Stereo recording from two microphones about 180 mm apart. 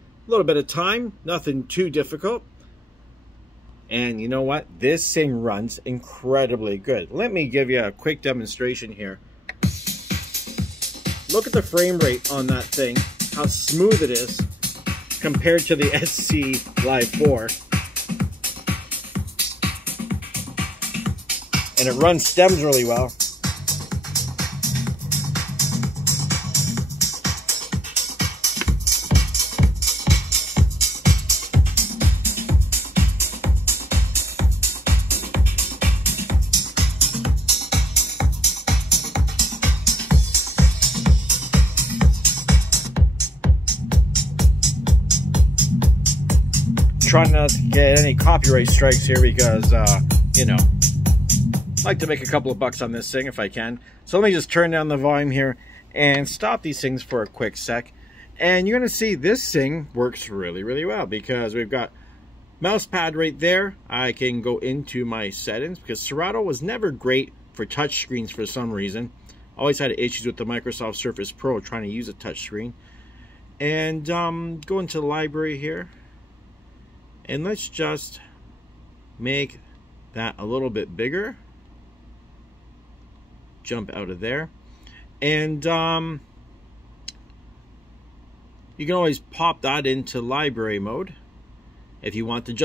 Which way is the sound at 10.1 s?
40° right (ahead or behind).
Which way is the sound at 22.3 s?
15° left (ahead or behind).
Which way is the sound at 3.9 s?
10° right (ahead or behind).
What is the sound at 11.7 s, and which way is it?
Speech, centre (ahead or behind).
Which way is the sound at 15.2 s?
10° right (ahead or behind).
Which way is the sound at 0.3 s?
10° right (ahead or behind).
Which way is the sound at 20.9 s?
10° right (ahead or behind).